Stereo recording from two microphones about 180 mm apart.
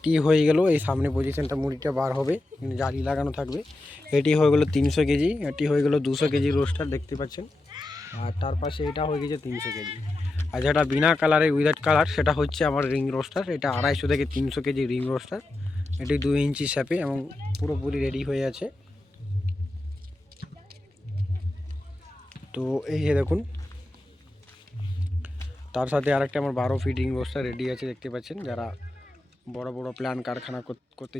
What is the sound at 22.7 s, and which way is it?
Speech, centre (ahead or behind).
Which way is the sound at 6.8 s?
20° left (ahead or behind).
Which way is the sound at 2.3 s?
5° right (ahead or behind).